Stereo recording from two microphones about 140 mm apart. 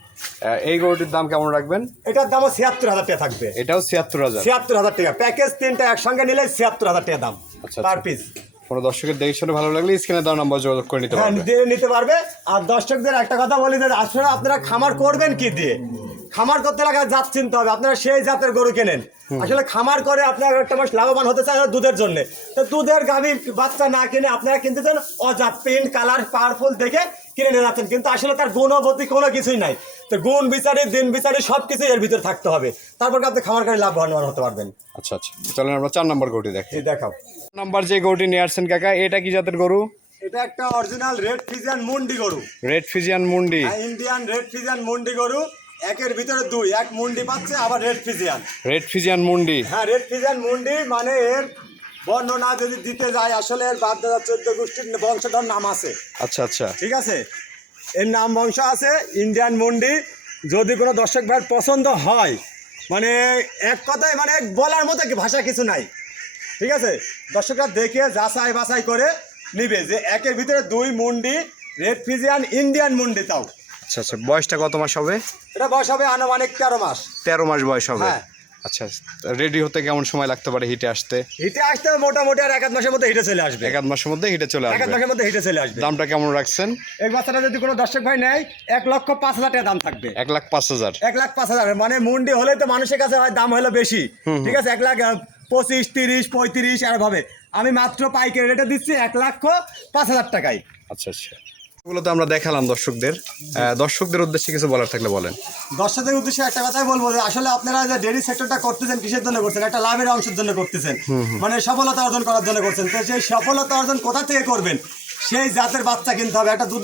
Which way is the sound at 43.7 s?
25° left (ahead or behind).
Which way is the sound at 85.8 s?
5° left (ahead or behind).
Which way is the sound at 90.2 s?
10° left (ahead or behind).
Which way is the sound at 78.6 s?
10° left (ahead or behind).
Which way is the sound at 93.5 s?
90° left.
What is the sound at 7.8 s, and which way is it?
Speech, 5° left (ahead or behind).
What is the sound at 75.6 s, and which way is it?
Speech, 40° left (ahead or behind).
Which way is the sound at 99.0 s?
90° left.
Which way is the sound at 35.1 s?
5° left (ahead or behind).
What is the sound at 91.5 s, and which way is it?
A man's voice, 90° left.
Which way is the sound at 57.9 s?
75° left (ahead or behind).